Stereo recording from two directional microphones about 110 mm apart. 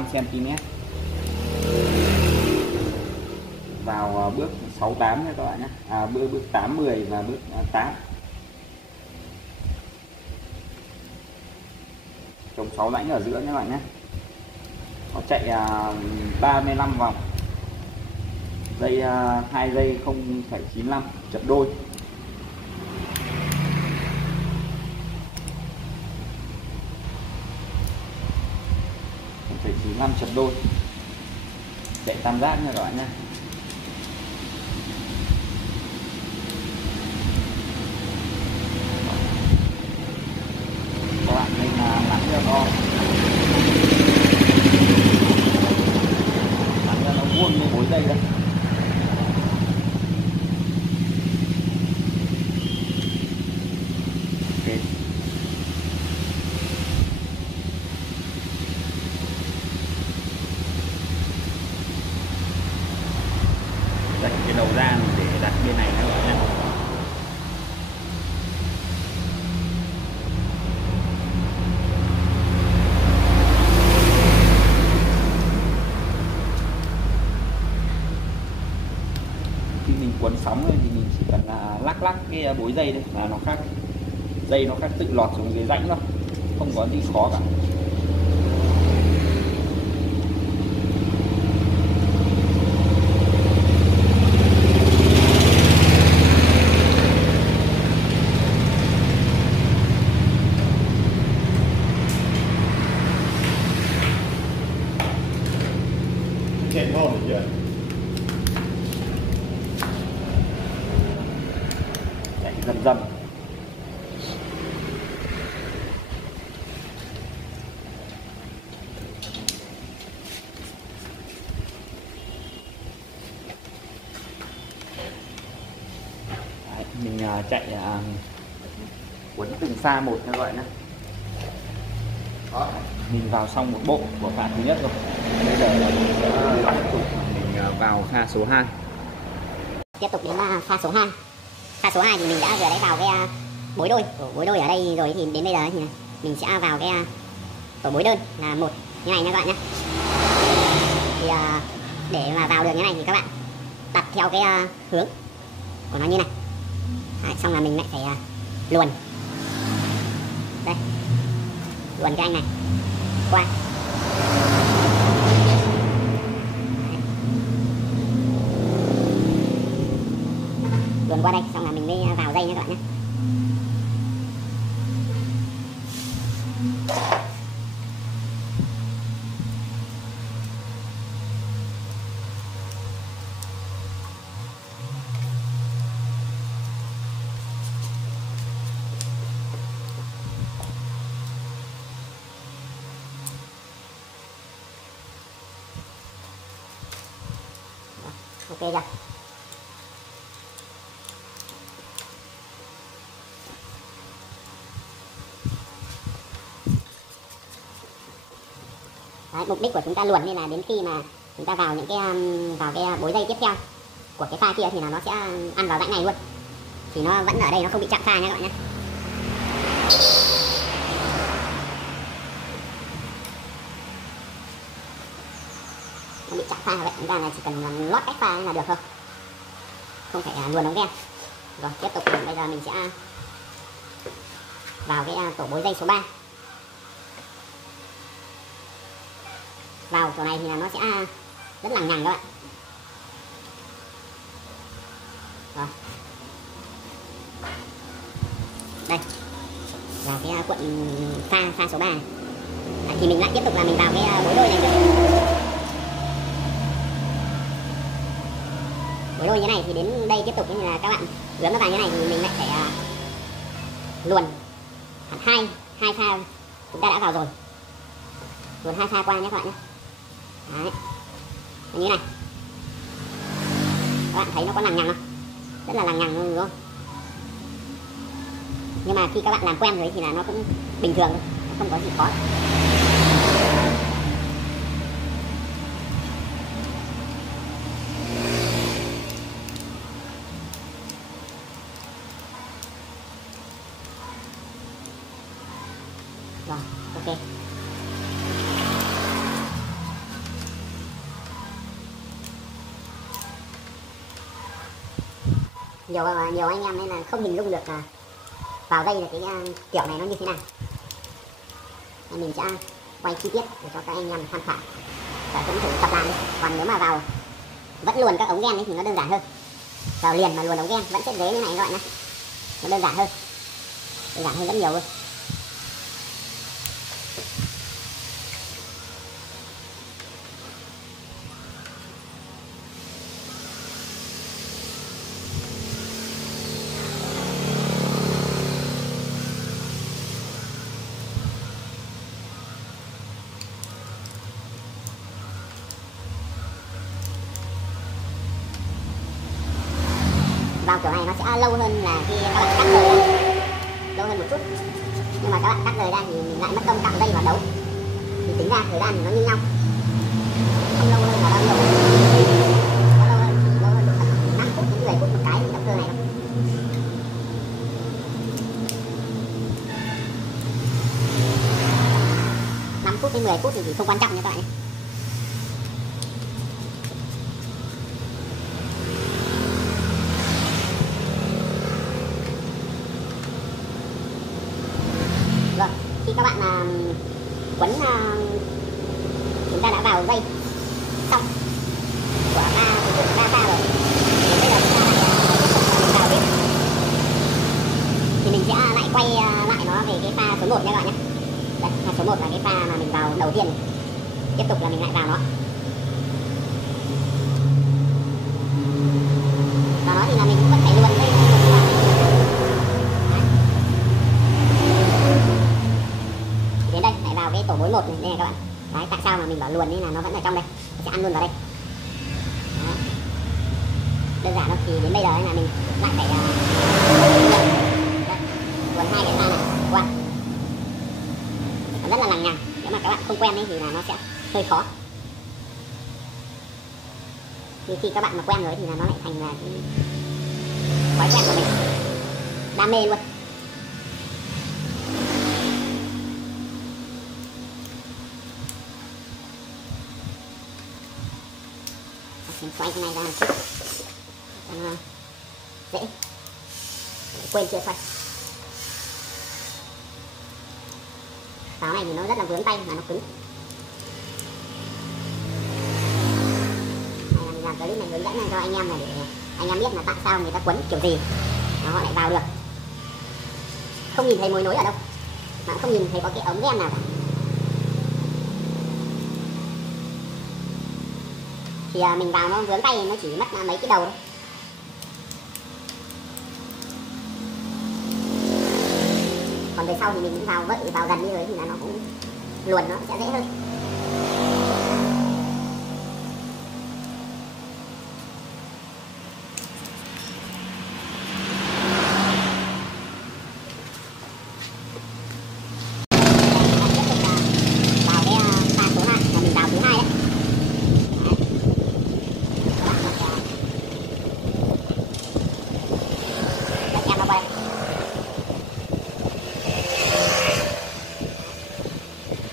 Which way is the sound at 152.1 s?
85° right.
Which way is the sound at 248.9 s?
75° right (ahead or behind).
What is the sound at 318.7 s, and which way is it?
Speech, 35° right (ahead or behind).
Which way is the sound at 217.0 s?
70° right (ahead or behind).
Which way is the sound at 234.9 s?
45° right (ahead or behind).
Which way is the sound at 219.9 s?
55° right (ahead or behind).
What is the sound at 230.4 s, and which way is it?
Speech, 45° right (ahead or behind).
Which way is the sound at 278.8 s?
55° right (ahead or behind).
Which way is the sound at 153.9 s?
70° right (ahead or behind).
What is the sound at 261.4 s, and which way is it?
A woman's voice, 65° right (ahead or behind).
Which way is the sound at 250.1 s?
55° right (ahead or behind).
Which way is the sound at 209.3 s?
40° right (ahead or behind).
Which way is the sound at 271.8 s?
55° right (ahead or behind).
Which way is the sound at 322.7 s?
35° right (ahead or behind).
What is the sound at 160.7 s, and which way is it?
A woman's voice, 70° right (ahead or behind).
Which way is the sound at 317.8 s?
50° right (ahead or behind).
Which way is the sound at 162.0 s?
75° right (ahead or behind).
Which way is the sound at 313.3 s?
30° right (ahead or behind).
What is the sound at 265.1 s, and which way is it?
A woman's voice, 55° right (ahead or behind).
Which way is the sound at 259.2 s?
60° right (ahead or behind).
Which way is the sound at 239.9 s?
50° right (ahead or behind).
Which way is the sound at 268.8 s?
55° right (ahead or behind).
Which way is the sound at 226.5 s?
35° right (ahead or behind).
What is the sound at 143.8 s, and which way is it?
A woman's voice, 70° right (ahead or behind).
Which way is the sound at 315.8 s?
30° right (ahead or behind).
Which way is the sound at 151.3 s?
65° right (ahead or behind).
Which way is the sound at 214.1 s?
40° right (ahead or behind).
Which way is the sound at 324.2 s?
45° right (ahead or behind).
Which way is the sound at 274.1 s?
55° right (ahead or behind).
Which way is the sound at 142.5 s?
65° right (ahead or behind).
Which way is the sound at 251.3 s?
70° right (ahead or behind).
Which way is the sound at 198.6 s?
30° right (ahead or behind).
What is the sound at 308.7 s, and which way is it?
Speech, 30° right (ahead or behind).